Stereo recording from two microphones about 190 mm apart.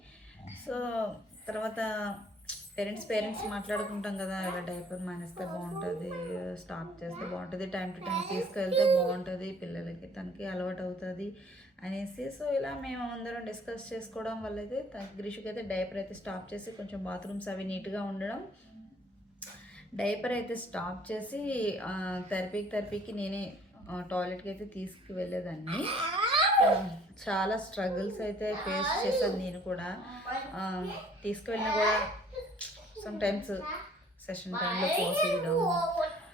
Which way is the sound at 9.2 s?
5° left (ahead or behind).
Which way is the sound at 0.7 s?
5° left (ahead or behind).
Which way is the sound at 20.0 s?
5° left (ahead or behind).